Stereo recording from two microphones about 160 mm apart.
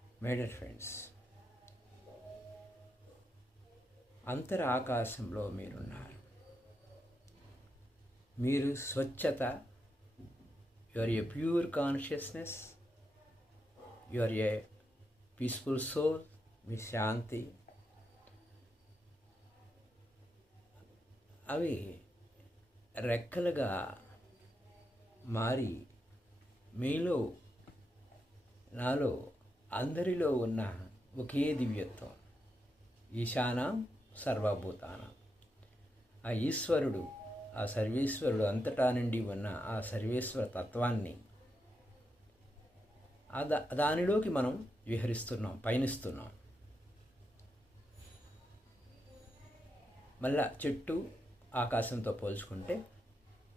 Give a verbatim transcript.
My dear friends, అంతర ఆకాశంలో మీరున్నారు. మీరు స్వచ్ఛత, you are A pure consciousness, you are a peaceful soul. మీ శాంతి అవి రెక్కలుగా మారి మీలో నాలో అందరిలో ఉన్న ఒకే దివ్యత్వం, ఈశానాం సర్వభూతానాం. ఆ ఈశ్వరుడు, ఆ సర్వేశ్వరుడు అంతటా నుండి ఉన్న ఆ సర్వేశ్వర తత్వాన్ని దా దానిలోకి మనం విహరిస్తున్నాం, పయనిస్తున్నాం. మళ్ళా చెట్టు ఆకాశంతో పోల్చుకుంటే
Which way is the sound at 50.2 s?
10° left (ahead or behind).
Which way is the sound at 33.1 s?
10° left (ahead or behind).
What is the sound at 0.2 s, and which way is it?
Speech, 15° left (ahead or behind).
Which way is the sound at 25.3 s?
15° left (ahead or behind).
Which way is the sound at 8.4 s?
15° left (ahead or behind).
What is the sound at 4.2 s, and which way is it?
Speech, 15° left (ahead or behind).